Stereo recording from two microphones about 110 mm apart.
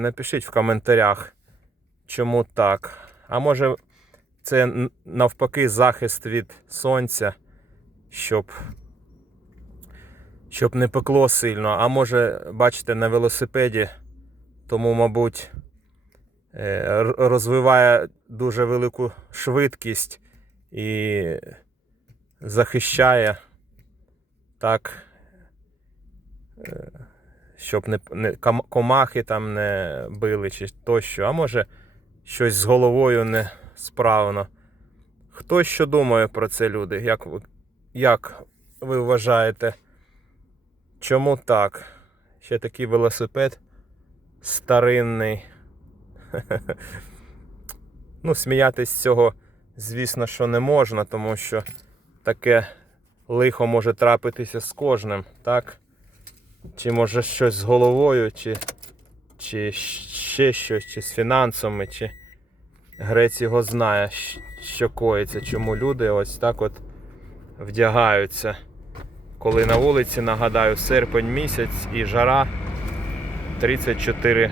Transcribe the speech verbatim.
Напишіть в коментарях, чому так. А може це навпаки захист від сонця, щоб, щоб не пекло сильно. А може, бачите, на велосипеді, тому, мабуть, розвиває дуже велику швидкість і захищає так, щоб не, не комахи там не били чи тощо. А може щось з головою не справно. Хто що думає про це, люди? Як ви, як ви вважаєте? Чому так? Ще такий велосипед старинний. Ну, сміятись з цього, звісно, що не можна, тому що таке лихо може трапитися з кожним, так? Чи може щось з головою, чи, чи ще щось, чи з фінансами, чи грець його знає, що коїться, чому люди ось так от вдягаються. Коли на вулиці, нагадаю, серпень місяць і жара тридцять чотири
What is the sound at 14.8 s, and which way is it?
Speech, 10° right (ahead or behind).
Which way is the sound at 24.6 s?
20° right (ahead or behind).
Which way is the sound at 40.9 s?
25° right (ahead or behind).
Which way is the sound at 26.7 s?
25° right (ahead or behind).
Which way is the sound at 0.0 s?
20° right (ahead or behind).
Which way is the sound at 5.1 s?
20° right (ahead or behind).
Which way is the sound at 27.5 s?
20° right (ahead or behind).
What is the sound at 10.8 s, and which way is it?
Speech, 20° right (ahead or behind).